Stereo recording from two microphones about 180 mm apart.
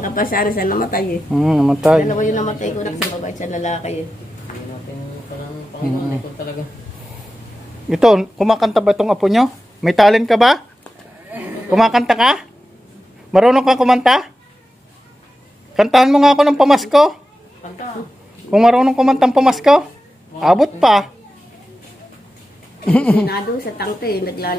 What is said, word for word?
Kapasari sa namatay eh. Hmm, namatay. Dalawa yung namatay ko na sa babae sa lalaki eh. Hindi natin parang pangunan ko talaga. Ito, kumakanta ba itong apo nyo? May talent ka ba? Kumakanta ka? Marunong ka kumanta? Kantahan mo nga ako ng pamasko. Kanta. Kung marunong kumantang pamasko, abot pa. Sinado sa tangke, naglalaro.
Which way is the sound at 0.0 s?
50° left (ahead or behind).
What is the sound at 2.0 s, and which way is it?
A woman's voice, 45° left (ahead or behind).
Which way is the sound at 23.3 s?
60° left (ahead or behind).